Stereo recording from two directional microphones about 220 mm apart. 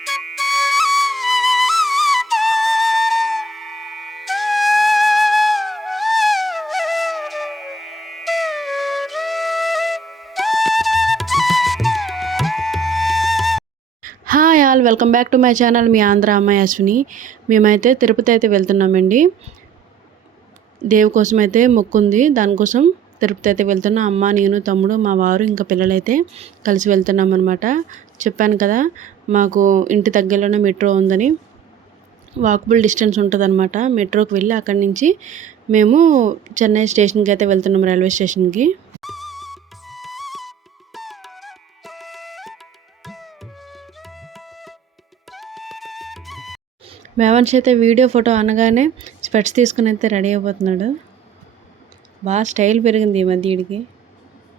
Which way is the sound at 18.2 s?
35° right (ahead or behind).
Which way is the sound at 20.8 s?
35° right (ahead or behind).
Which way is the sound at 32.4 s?
35° right (ahead or behind).